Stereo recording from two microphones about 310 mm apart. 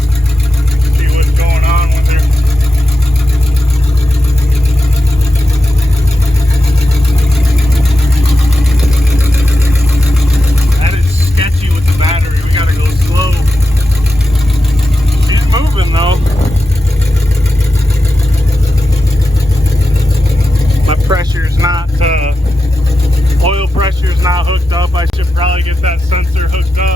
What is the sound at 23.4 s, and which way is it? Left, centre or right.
Vehicle, centre.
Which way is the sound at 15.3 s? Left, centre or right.
Centre.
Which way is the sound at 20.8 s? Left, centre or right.
Centre.